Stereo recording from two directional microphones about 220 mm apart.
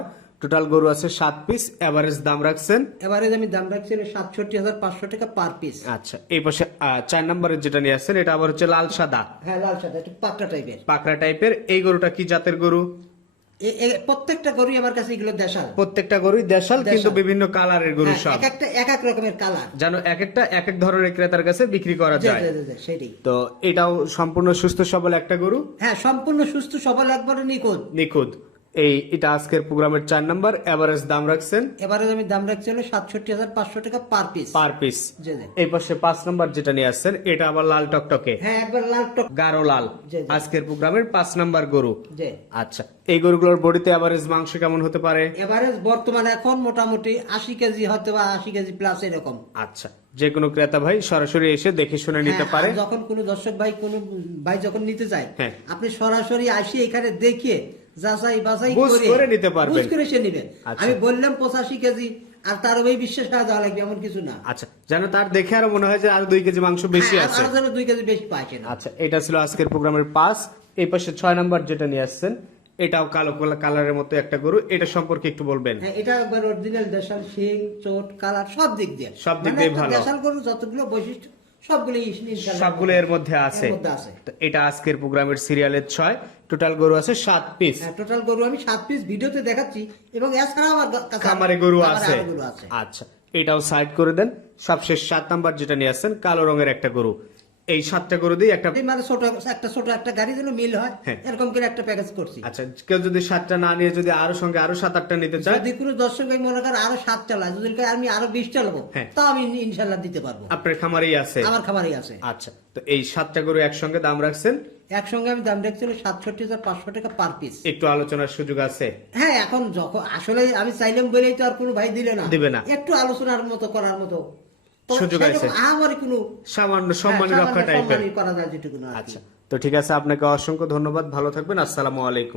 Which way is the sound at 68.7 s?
15° left (ahead or behind).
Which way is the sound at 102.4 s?
40° left (ahead or behind).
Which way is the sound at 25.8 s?
50° right (ahead or behind).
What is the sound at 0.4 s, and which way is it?
Speech, 25° left (ahead or behind).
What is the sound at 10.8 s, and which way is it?
Speech, 45° left (ahead or behind).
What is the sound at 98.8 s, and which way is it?
Speech, 50° right (ahead or behind).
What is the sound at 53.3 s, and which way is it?
Speech, 50° right (ahead or behind).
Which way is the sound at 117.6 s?
40° left (ahead or behind).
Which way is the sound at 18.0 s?
50° right (ahead or behind).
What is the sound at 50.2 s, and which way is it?
A man's voice, 40° left (ahead or behind).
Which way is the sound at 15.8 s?
45° left (ahead or behind).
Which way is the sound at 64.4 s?
45° left (ahead or behind).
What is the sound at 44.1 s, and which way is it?
A man's voice, 40° left (ahead or behind).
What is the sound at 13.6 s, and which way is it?
Speech, 50° right (ahead or behind).